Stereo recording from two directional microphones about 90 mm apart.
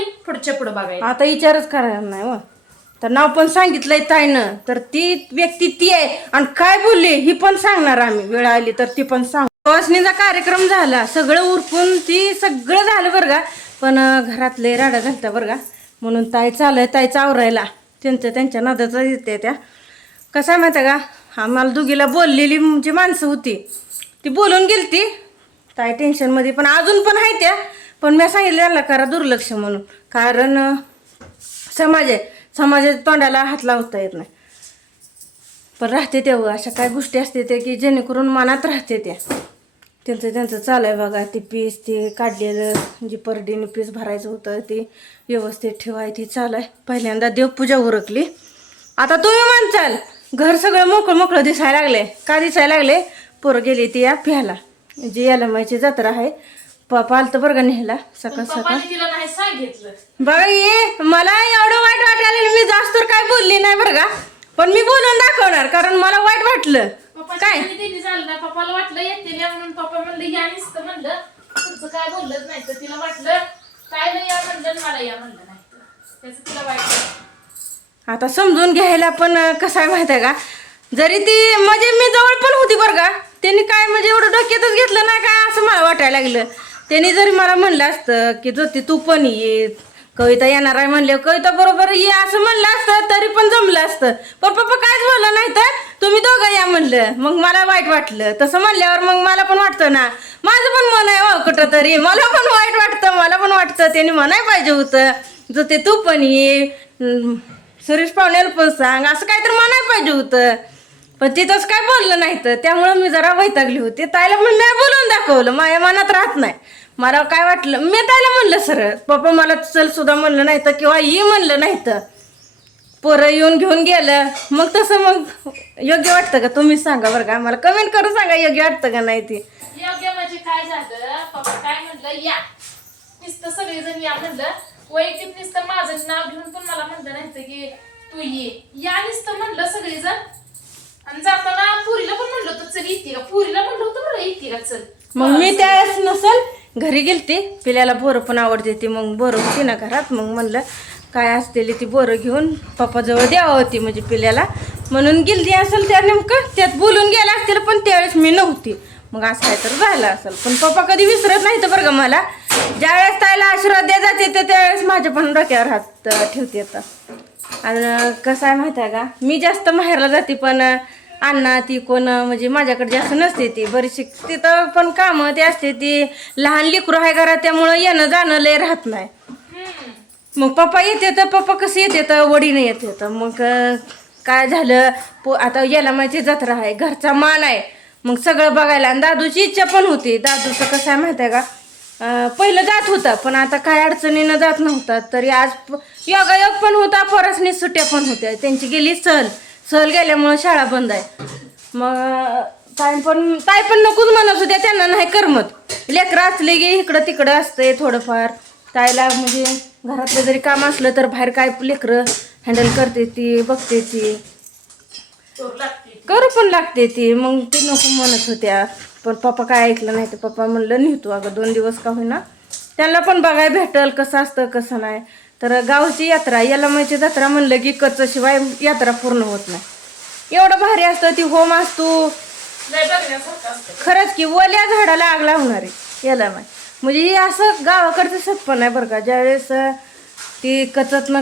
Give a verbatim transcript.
पुढच्या पुढे बघायला. आता विचारच करायला नाही मग. तर नाव पण सांगितलंय ताईनं, तर ती व्यक्ती ती आहे. आणि काय बोलली ही पण सांगणार आम्ही, वेळ आली तर ती पण सांग. वसनीचा कार्यक्रम झाला, सगळं उरकून ती सगळं झालं बरं का, पण घरातले राडा झालता बरं का, म्हणून ताई चालय ताईचा आवरायला. त्यांच्या त्यांच्या नादाचा येते त्या. कसं माहिती आहे का, आम्हाला दोघीला बोललेली जी माणसं होती ती बोलून गेली ती ताई टेन्शनमध्ये, पण अजून पण आहे त्या. पण मी सांगितलं त्यांना करा दुर्लक्ष म्हणून, कारण समाज आहे, समाजाच्या तोंडाला हात लावता येत नाही. पण राहते तेव्हा अशा काय गोष्टी असते त्या की जेणेकरून मनात राहते त्या. त्यांचं त्यांचं चालू आहे बघा. ती पीस ते काढलेलं जी परडीने पीस भरायचं होतं ती व्यवस्थित ठेवायची चालू आहे. पहिल्यांदा देवपूजा उरकली. आता तुम्ही म्हणचाल घर सगळं मोकळं मोकळं दिसायला लागले. का दिसायला लागले, पोरं गेली ती या प्यायला, जी याला माहिती जत्रा आहे. पापा आलं तर बरं का नेहला सकाळ सकाळ बघा. ये मला एवढं वाईट वाटायला, मी जास्त तर काय बोलली नाही बरं का, पण मी बोलून दाखवणार कारण मला वाईट वाटलं. काय पप्पाला वाटलं येते म्हणून पप्पा म्हणलं या नुसतं म्हणलं, तुझं काय बोललंच नाही तर तिला वाटलं काय नाही या म्हणलं, मला या म्हणलं नाही त्याचं तिला वाईट. आता समजून घ्यायला पण कसं आहे माहिती आहे का, जरी ती म्हणजे मी जवळ पण होती बरं का, त्यांनी काय म्हणजे एवढं डोक्यातच घेतलं नाही का असं मला वाटायला लागलं. त्यांनी जरी मला म्हणलं असतं की ज्योती तू पण ये, कविता येणार आहे म्हणले कविता बरोबर ये असं म्हणलं असतं तरी पण जमलं असतं. पण पप्पा कायच बोललं नाही तर तुम्ही दोघं या म्हणलं, मग मला वाईट वाटलं. तसं म्हणल्यावर मग मला पण वाटतं ना, माझं पण मन आहे हो कुठं तरी, मला पण वाईट वाटतं. मला पण वाटतं त्यांनी म्हणाय पाहिजे होतं ज्योती तू पण ये, सुरेश पाहुण्याला पण सांग, असं काहीतरी म्हणाय पाहिजे होतं. पण ती तसं काय बोललं नाही तर त्यामुळं मी जरा वैतागली होती. ताईला पण मी बोलून दाखवलं, माझ्या मनात राहत नाही. मला काय वाटलं, मी ताईला म्हणलं सरळ, पप्पा मला चल सुद्धा म्हणलं नाही तर किंवा ये म्हणलं नाही तर, पोरं येऊन घेऊन गेलं. मग तसं मग योग्य वाटतं का तुम्ही सांगा बरं का, मला कमेंट करून सांगा योग्य वाटतं का नाही. ती योग्य म्हणजे काय झालं, पप्पा काय म्हणलं या नुसतं सगळेजण या म्हणलं, वैयक्तिक नुसतं माझं नाव घेऊन पण मला म्हणलं नाही की तू ये या नुसतं म्हणलं सगळेजण. आणि जाताना पुरीला पण म्हणलं होतं चल येते का, पुरीला म्हणलं होतं बरं येते का चल. मग मी त्यावेळेस नसल घरी गेलते, पिल्याला बोरं पण आवडते ती, मग बोरं होती ना घरात, मग म्हणलं काय असलेली ती बोरं घेऊन पप्पाजवळ द्यावं होती म्हणजे पिल्याला, म्हणून गेलती असेल त्या नेमकं त्यात बोलून गेला असतील. पण त्यावेळेस मी नव्हती, मग असं काय तर झालं असेल. पण पप्पा कधी विसरत नाही तर बरं का मला, ज्यावेळेस ताईला आशीर्वाद द्या जाते तर त्यावेळेस माझ्या पण डोक्यावर हात ठेवते येतं. आणि कसं आहे माहिती आहे का, मी जास्त माहेरला जाते पण अण्णा ती कोण म्हणजे माझ्याकडे जास्त नसते. ती बरीचशी तिथं पण कामं ते असते, ती लहान लेकरू आहे घरात त्यामुळं येणं जाणं लय राहत नाही. मग पप्पा येते तर पप्पा कसं येते तर वडीनं येते. तर मग काय झालं, पो आता याला माझी जत्रा आहे, घरचा मान आहे, मग सगळं बघायला. आणि दादूची इच्छा पण होती. दादूचं कसं आहे माहिती आहे का, पहिलं जात होता पण आता काय अडचणीनं जात नव्हता. तरी आज योगायोग पण होता, परसनी सुट्ट्या पण होत्या. त्यांची गेली सहल, सहल गेल्यामुळं शाळा बंद आहे. मग ताई पण ताई पण नकोच म्हणत होत्या, त्यांना नाही करमत. लेकरं असले की इकडं तिकडं असते थोडंफार. ताईला म्हणजे घरातलं जरी काम असलं तर बाहेर काय लेकरं हँडल करते ती, बघते ती, करू पण लागते ती. मग ती नको म्हणत होत्या. पण पप्पा काय ऐकलं नाही तर पप्पा म्हणलं निघतो अगं दोन दिवस का होईना, त्यांना पण बघायला भेटल कसं असतं कसं नाही. तर गावची यात्रा, याला माहिती जत्रा म्हणलं की कच्च्याशिवाय यात्रा पूर्ण होत नाही. एवढं भारी असतं ती होम असतो खरंच की, ओल्या झाडाला आग लावणारे याला माहिती. म्हणजे हे असं गावाकडचं सत्पण आहे बरं का. ज्यावेळेस ती कचत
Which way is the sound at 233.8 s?
15° right (ahead or behind).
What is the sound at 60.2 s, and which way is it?
A woman's voice, 20° right (ahead or behind).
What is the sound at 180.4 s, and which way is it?
A woman's voice, 10° right (ahead or behind).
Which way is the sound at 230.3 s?
25° right (ahead or behind).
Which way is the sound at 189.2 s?
Centre (ahead or behind).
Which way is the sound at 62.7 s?
15° right (ahead or behind).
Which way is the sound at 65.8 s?
20° right (ahead or behind).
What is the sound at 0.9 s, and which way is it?
A woman's voice, 25° right (ahead or behind).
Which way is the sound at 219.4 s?
30° right (ahead or behind).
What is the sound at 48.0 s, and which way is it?
Speech, 5° left (ahead or behind).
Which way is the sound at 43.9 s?
20° right (ahead or behind).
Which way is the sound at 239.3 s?
10° right (ahead or behind).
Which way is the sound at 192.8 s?
10° right (ahead or behind).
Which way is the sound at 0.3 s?
15° left (ahead or behind).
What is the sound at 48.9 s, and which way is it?
A woman's voice, 20° right (ahead or behind).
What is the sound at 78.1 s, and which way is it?
A woman's voice, 20° right (ahead or behind).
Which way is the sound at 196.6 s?
10° right (ahead or behind).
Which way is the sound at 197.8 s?
15° right (ahead or behind).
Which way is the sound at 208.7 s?
5° right (ahead or behind).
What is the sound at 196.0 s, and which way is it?
Speech, centre (ahead or behind).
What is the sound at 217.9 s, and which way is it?
Speech, 25° right (ahead or behind).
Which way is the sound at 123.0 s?
10° right (ahead or behind).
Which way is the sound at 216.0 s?
25° right (ahead or behind).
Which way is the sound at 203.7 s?
15° right (ahead or behind).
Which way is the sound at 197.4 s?
10° right (ahead or behind).